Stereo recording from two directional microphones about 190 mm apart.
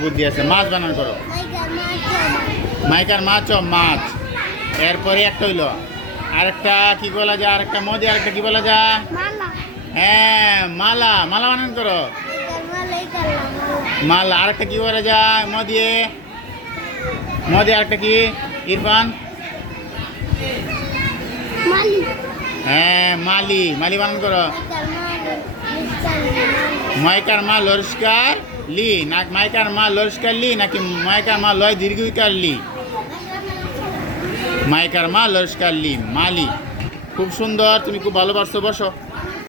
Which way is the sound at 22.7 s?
40° left (ahead or behind).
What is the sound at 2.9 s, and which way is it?
Speech, 40° left (ahead or behind).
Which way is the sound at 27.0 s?
40° left (ahead or behind).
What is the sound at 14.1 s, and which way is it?
Speech, 35° left (ahead or behind).